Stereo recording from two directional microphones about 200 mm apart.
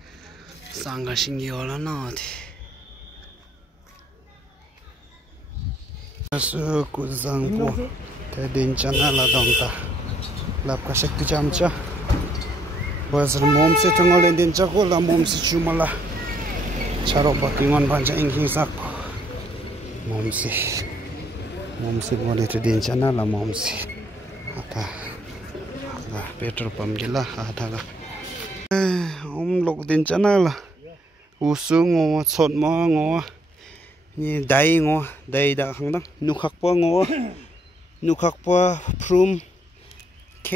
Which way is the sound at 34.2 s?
10° left (ahead or behind).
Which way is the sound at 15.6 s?
10° right (ahead or behind).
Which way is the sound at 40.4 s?
10° left (ahead or behind).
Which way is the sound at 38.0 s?
35° left (ahead or behind).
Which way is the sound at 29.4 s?
5° left (ahead or behind).